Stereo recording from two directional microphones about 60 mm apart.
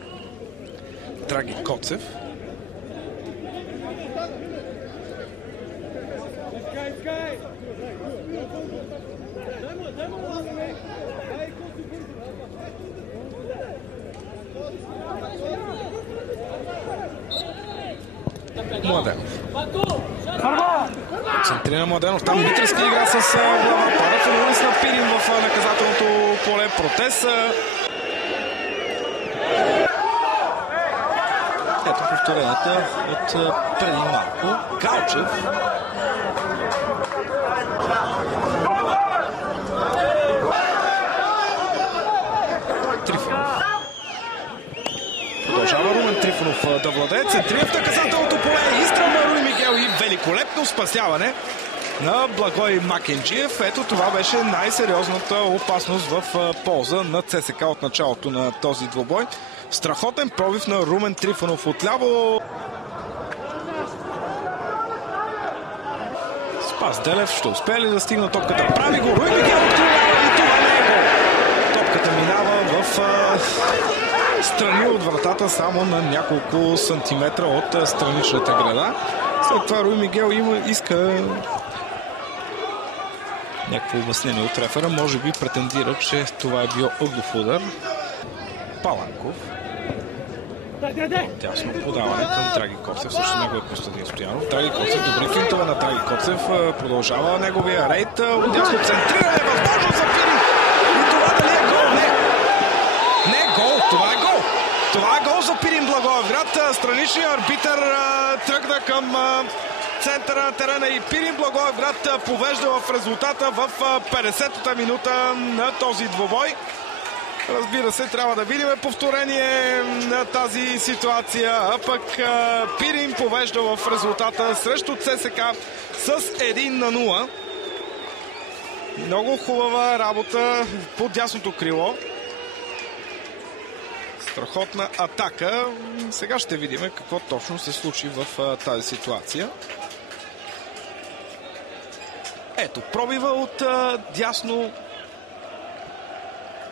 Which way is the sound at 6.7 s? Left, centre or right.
Left.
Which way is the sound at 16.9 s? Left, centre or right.
Left.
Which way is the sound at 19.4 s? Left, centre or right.
Left.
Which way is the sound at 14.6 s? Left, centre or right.
Left.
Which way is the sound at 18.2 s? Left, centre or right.
Left.